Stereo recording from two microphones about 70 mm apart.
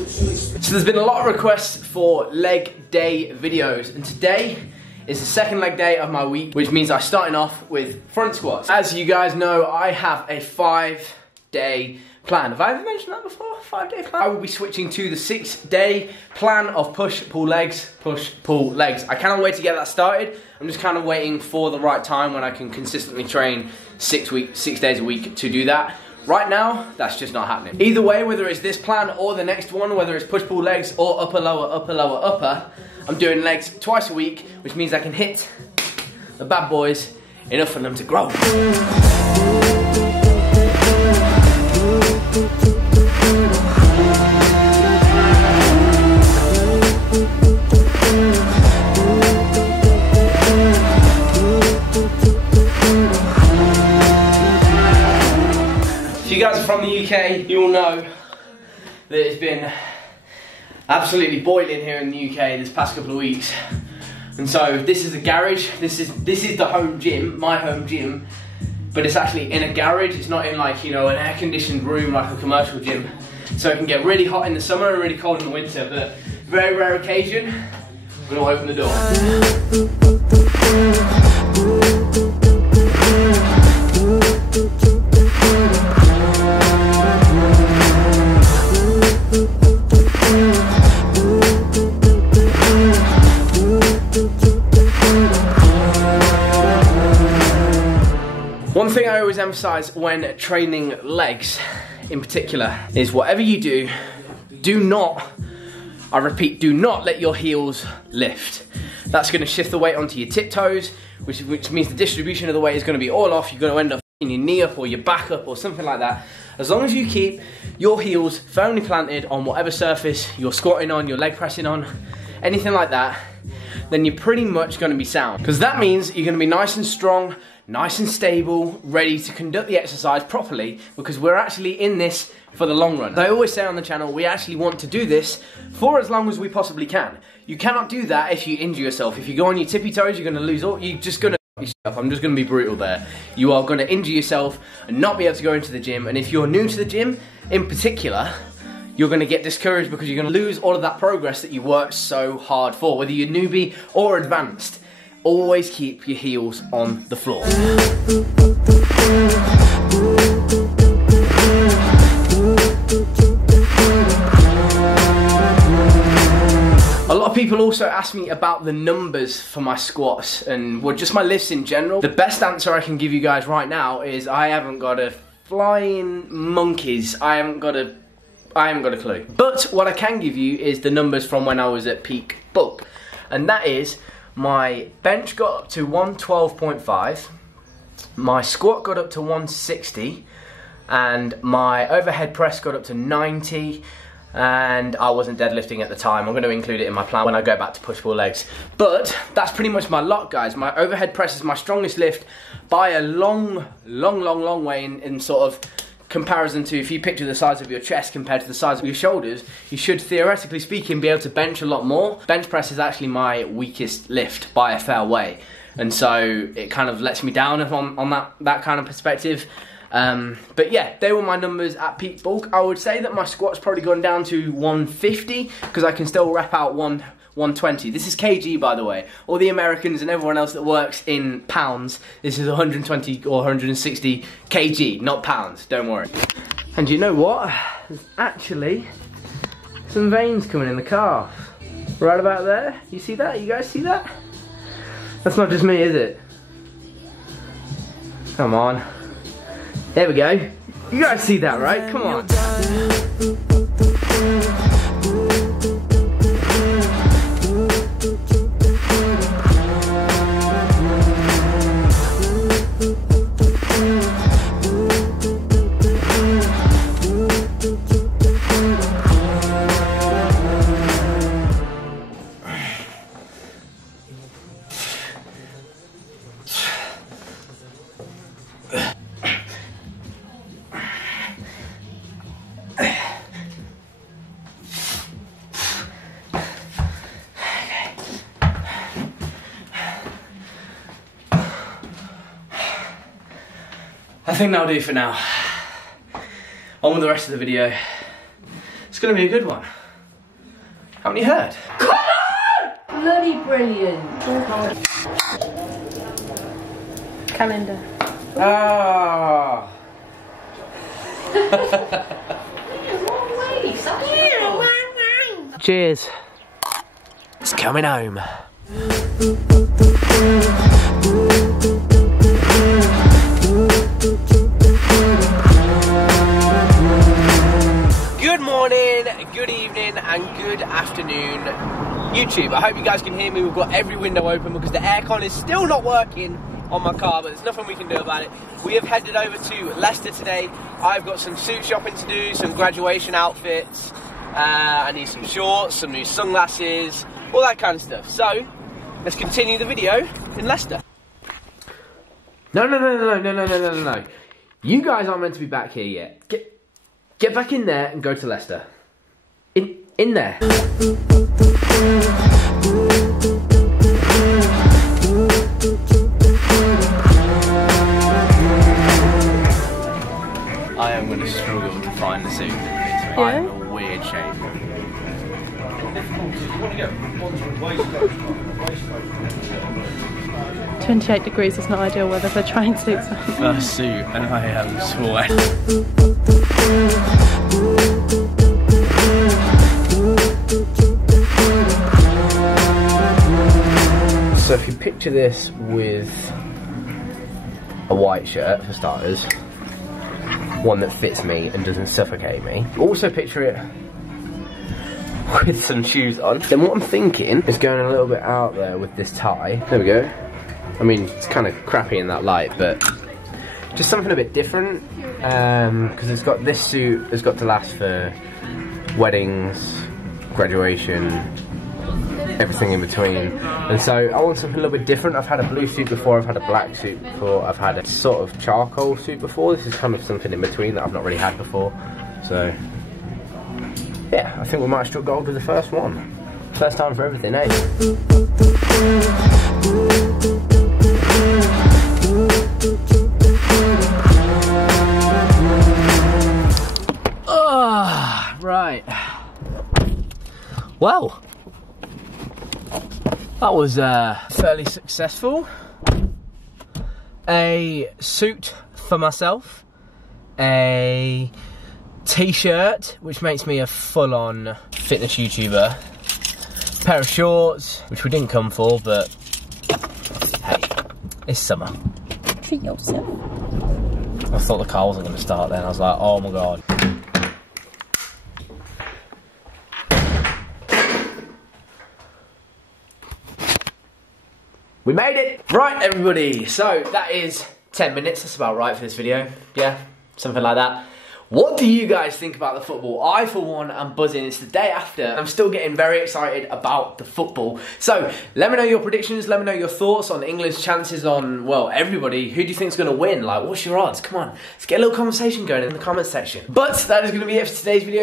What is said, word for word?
So there's been a lot of requests for leg day videos, and today is the second leg day of my week, which means I'm starting off with front squats. As you guys know, I have a five day plan. Have I ever mentioned that before? Five day plan? I will be switching to the six day plan of push, pull legs, push, pull legs. I cannot wait to get that started. I'm just kind of waiting for the right time when I can consistently train six week, six days a week to do that. Right now, that's just not happening. Either way, whether it's this plan or the next one, whether it's push, pull legs or upper, lower, upper, lower, upper, I'm doing legs twice a week, which means I can hit the bad boys enough for them to grow. If you guys are from the U K, you will know that it's been absolutely boiling here in the U K this past couple of weeks. And so this is the garage, this is this is the home gym, my home gym, but it's actually in a garage. It's not in, like, you know, an air-conditioned room like a commercial gym. So it can get really hot in the summer and really cold in the winter, but very rare occasion, I'm gonna open the door. One thing I always emphasize when training legs in particular is whatever you do, do not, I repeat, do not let your heels lift. That's going to shift the weight onto your tiptoes, which, which means the distribution of the weight is going to be all off. You're going to end up f***ing your knee up or your back up or something like that. As long as you keep your heels firmly planted on whatever surface you're squatting on, you're leg pressing on, anything like that, then you're pretty much going to be sound. Because that means you're going to be nice and strong, nice and stable, ready to conduct the exercise properly, because we're actually in this for the long run. As I always say on the channel, we actually want to do this for as long as we possibly can. You cannot do that if you injure yourself. If you go on your tippy toes, you're going to lose all, you're just going to I'm just going to be brutal there. You are going to injure yourself and not be able to go into the gym, and if you're new to the gym in particular, you're going to get discouraged because you're going to lose all of that progress that you worked so hard for, whether you're newbie or advanced. Always keep your heels on the floor. A lot of people also ask me about the numbers for my squats and well, just my lifts in general. The best answer I can give you guys right now is I haven't got a flying monkeys. I haven't got a, I haven't got a clue. But what I can give you is the numbers from when I was at peak bulk, and that is my bench got up to one twelve point five, my squat got up to one sixty, and my overhead press got up to ninety, and I wasn't deadlifting at the time. I'm going to include it in my plan when I go back to push-pull legs. But that's pretty much my lot, guys. My overhead press is my strongest lift by a long, long, long, long way in, in sort of comparison to, if you picture the size of your chest compared to the size of your shoulders, you should, theoretically speaking, be able to bench a lot more. Bench press is actually my weakest lift by a fair way, and so it kind of lets me down on, on that, that kind of perspective. Um, but yeah, they were my numbers at peak bulk. I would say that my squat's probably gone down to one fifty because I can still rep out one one twenty. This is K G, by the way. All the Americans and everyone else that works in pounds, this is one twenty or one sixty K G, not pounds, don't worry. And you know what? There's actually some veins coming in the calf. Right about there. You see that? You guys see that? That's not just me, is it? Come on. There we go. You guys see that, right? Come on. I think that'll do for now. On with the rest of the video. It's gonna be a good one. Haven't you heard? Come on! Bloody brilliant. Calendar. Ah. Cheers. It's coming home. Good morning, good evening and good afternoon YouTube. I hope you guys can hear me. We've got every window open because the aircon is still not working on my car, but there's nothing we can do about it. We have headed over to Leicester today. I've got some suit shopping to do, some graduation outfits. Uh, I need some shorts, some new sunglasses, all that kind of stuff. So, let's continue the video in Leicester. No, no, no, no, no, no, no, no, no, no. You guys aren't meant to be back here yet. Get, get back in there and go to Leicester. In, in there. I am going to struggle to find the suit that fits me. Yeah? I'm in a weird shape. twenty-eight degrees is not ideal weather for trying suits on. First suit and I am sweating. So if you picture this with a white shirt for starters, one that fits me and doesn't suffocate me. Also picture it with some shoes on. Then what I'm thinking is going a little bit out there with this tie. There we go. I mean, it's kind of crappy in that light, but just something a bit different. Um, because it's got this suit has got to last for weddings, graduation, everything in between. And so I want something a little bit different. I've had a blue suit before, I've had a black suit before, I've had a sort of charcoal suit before. This is kind of something in between that I've not really had before. So yeah, I think we might have struck gold with the first one. First time for everything, eh? Oh, right. Well, that was uh, fairly successful. A suit for myself, a t-shirt, which makes me a full-on fitness YouTuber, pair of shorts, which we didn't come for, but hey, it's summer. Treat yourself. I thought the car wasn't going to start then. I was like, oh my god. We made it! Right everybody, so that is ten minutes, that's about right for this video. Yeah, something like that. What do you guys think about the football? I, for one, am buzzing. It's the day after. I'm still getting very excited about the football. So, let me know your predictions. Let me know your thoughts on England's chances on, well, everybody. Who do you think's going to win? Like, what's your odds? Come on, let's get a little conversation going in the comments section. But that is going to be it for today's video.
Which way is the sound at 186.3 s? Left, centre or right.
Centre.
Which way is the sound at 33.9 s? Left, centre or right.
Centre.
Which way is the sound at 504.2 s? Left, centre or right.
Centre.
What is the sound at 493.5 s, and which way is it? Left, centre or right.
Speech, centre.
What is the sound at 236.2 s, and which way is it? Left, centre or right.
Music, left.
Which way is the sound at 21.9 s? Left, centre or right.
Centre.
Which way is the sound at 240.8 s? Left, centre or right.
Centre.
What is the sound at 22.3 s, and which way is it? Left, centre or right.
Speech, centre.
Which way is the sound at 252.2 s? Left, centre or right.
Centre.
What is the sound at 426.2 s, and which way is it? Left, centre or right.
Speech, left.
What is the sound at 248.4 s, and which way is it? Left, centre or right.
Speech, left.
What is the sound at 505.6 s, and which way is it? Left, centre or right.
Speech, centre.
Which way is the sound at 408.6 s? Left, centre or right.
Left.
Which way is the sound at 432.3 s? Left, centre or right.
Left.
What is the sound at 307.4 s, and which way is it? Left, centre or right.
Dishes, right.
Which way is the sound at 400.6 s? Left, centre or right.
Left.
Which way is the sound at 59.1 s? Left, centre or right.
Right.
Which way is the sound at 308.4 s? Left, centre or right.
Left.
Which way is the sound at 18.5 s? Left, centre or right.
Left.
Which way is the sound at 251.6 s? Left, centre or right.
Left.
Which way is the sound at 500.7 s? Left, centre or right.
Centre.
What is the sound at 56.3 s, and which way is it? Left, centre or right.
Music, right.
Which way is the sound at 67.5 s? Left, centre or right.
Right.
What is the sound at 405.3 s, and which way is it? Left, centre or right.
A man's voice, left.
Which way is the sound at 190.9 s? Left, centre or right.
Centre.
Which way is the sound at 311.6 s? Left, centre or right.
Right.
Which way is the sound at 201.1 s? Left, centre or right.
Centre.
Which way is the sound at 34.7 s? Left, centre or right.
Left.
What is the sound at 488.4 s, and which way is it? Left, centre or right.
Speech, centre.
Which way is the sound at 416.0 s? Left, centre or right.
Left.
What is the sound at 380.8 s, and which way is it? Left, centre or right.
Speech, centre.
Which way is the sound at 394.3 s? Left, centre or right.
Left.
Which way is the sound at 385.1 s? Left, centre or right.
Centre.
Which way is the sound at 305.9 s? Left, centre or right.
Left.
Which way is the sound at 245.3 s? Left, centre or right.
Left.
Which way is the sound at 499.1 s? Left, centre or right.
Left.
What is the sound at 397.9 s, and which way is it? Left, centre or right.
Speech, left.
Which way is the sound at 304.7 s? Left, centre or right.
Right.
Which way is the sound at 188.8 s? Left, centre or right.
Centre.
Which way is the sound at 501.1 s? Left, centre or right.
Centre.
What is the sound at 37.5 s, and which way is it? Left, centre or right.
Speech, centre.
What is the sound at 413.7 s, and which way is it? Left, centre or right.
Speech, left.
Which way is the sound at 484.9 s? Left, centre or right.
Left.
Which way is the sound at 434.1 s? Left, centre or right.
Left.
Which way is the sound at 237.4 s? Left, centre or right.
Left.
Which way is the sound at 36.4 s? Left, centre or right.
Left.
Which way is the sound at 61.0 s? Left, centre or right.
Right.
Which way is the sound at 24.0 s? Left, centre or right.
Centre.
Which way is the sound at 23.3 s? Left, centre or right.
Centre.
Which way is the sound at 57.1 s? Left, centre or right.
Right.